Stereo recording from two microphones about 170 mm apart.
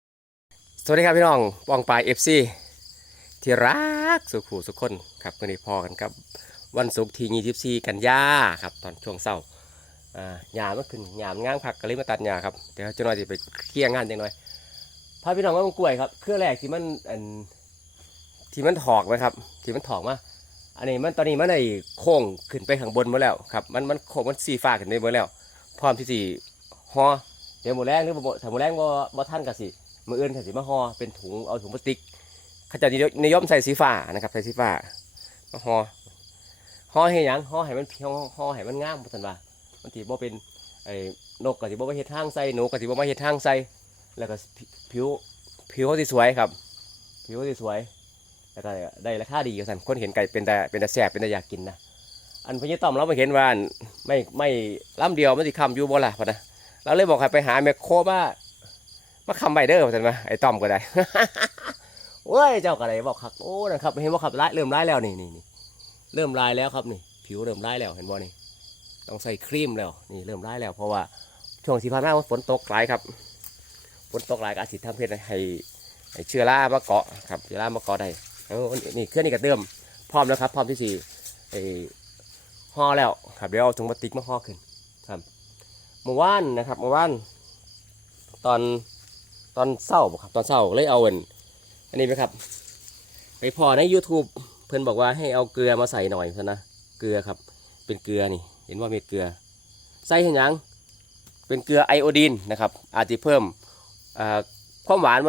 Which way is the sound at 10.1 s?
10° right (ahead or behind).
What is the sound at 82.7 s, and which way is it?
Speech, 5° left (ahead or behind).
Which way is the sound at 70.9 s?
5° left (ahead or behind).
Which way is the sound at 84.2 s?
15° left (ahead or behind).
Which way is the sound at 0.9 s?
10° left (ahead or behind).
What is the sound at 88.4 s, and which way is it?
Speech, centre (ahead or behind).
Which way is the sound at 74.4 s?
5° right (ahead or behind).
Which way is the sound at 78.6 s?
20° right (ahead or behind).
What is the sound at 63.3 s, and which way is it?
Speech, 5° left (ahead or behind).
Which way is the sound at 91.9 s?
50° right (ahead or behind).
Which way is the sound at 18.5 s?
10° left (ahead or behind).